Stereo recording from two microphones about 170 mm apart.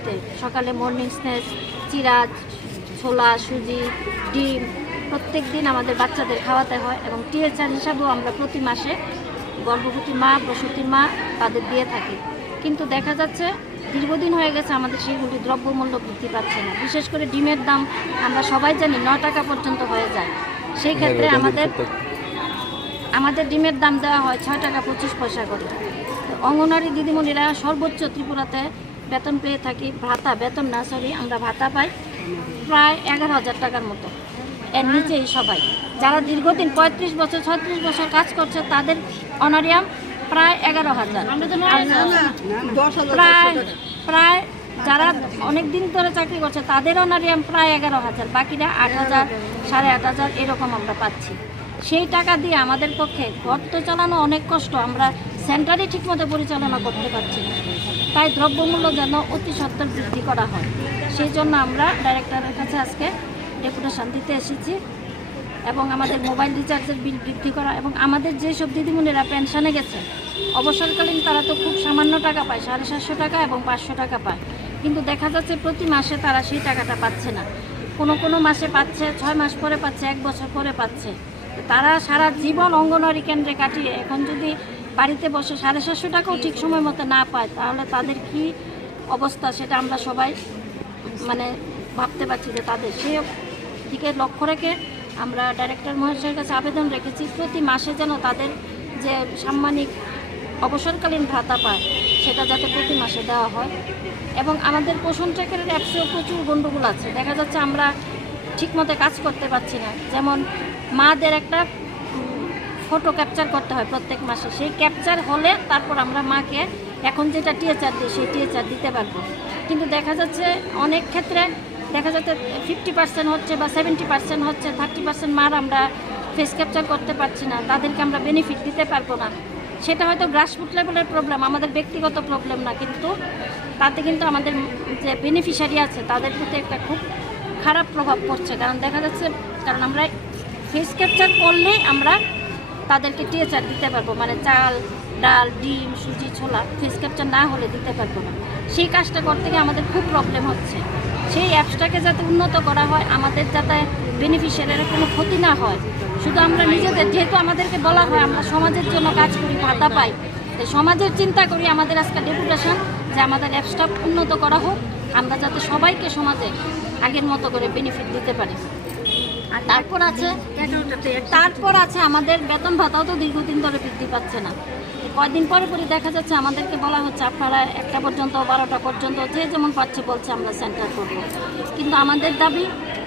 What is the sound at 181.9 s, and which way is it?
A woman's voice, 35° right (ahead or behind).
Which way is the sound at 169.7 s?
30° right (ahead or behind).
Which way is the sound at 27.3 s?
30° right (ahead or behind).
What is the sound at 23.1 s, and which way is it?
A woman's voice, 30° right (ahead or behind).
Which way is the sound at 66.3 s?
35° right (ahead or behind).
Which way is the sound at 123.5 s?
10° right (ahead or behind).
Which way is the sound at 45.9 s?
35° right (ahead or behind).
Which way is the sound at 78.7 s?
35° right (ahead or behind).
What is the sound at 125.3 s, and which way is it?
A woman's voice, 35° right (ahead or behind).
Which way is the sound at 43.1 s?
35° right (ahead or behind).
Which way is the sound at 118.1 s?
10° right (ahead or behind).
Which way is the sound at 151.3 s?
35° right (ahead or behind).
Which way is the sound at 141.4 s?
35° right (ahead or behind).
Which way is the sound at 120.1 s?
35° right (ahead or behind).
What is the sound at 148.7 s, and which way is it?
Speech, 35° right (ahead or behind).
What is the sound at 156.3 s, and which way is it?
Speech, 35° right (ahead or behind).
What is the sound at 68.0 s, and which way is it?
A woman's voice, 35° right (ahead or behind).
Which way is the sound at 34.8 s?
50° left (ahead or behind).